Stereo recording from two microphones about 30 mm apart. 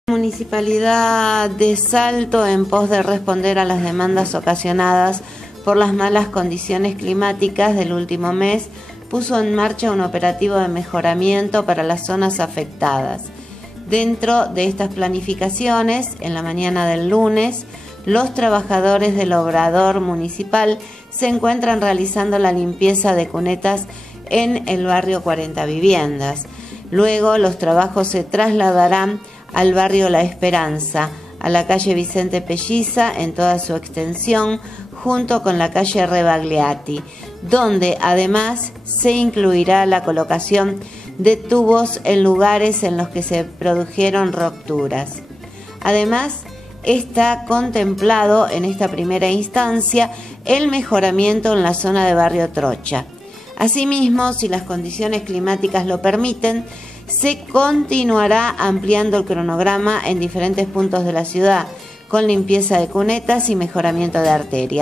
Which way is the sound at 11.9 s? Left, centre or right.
Left.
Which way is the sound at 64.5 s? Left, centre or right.
Left.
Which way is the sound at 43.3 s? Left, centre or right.
Centre.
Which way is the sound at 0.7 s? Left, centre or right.
Left.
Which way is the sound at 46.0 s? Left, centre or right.
Left.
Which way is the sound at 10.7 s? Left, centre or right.
Centre.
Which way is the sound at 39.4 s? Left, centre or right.
Left.